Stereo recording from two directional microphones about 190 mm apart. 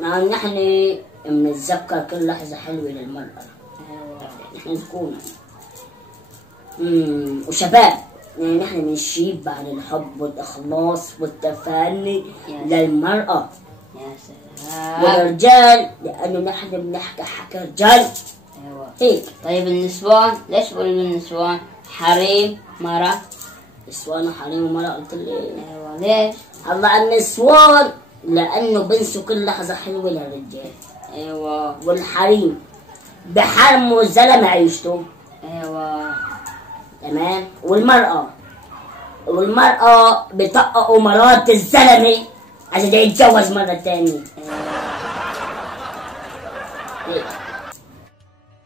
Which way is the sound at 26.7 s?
15° left (ahead or behind).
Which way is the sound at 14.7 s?
Centre (ahead or behind).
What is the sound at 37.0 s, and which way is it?
A woman's voice, 15° left (ahead or behind).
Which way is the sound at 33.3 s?
15° left (ahead or behind).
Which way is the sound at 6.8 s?
15° left (ahead or behind).